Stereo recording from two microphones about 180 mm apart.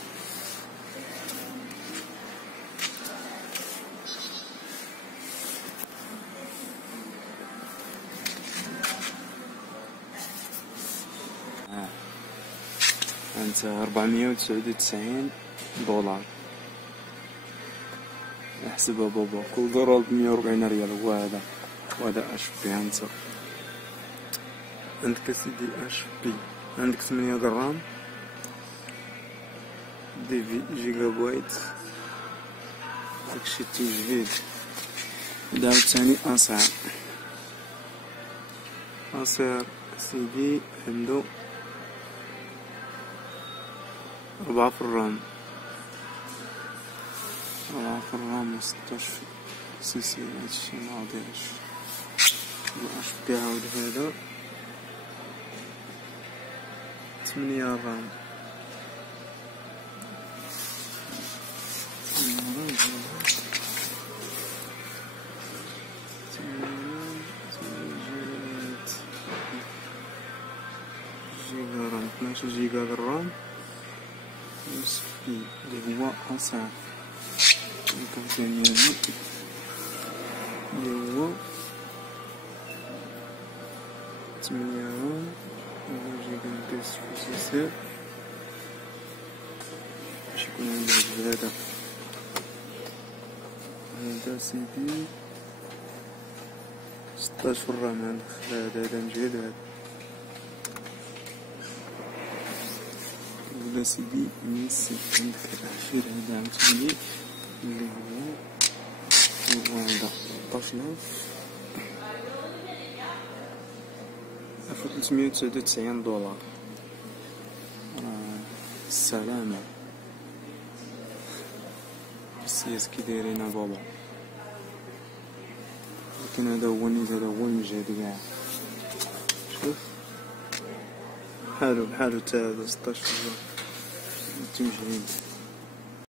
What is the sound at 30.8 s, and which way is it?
Speech, 10° left (ahead or behind).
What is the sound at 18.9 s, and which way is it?
Speech, 10° right (ahead or behind).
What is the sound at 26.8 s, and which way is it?
Speech, 10° left (ahead or behind).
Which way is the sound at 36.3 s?
Centre (ahead or behind).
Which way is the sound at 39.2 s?
10° left (ahead or behind).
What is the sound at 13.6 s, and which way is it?
Speech, 10° right (ahead or behind).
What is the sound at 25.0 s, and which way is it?
Speech, 10° left (ahead or behind).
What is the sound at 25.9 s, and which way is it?
Speech, 10° right (ahead or behind).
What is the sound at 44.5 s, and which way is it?
Speech, 10° left (ahead or behind).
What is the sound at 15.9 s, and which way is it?
Speech, 5° right (ahead or behind).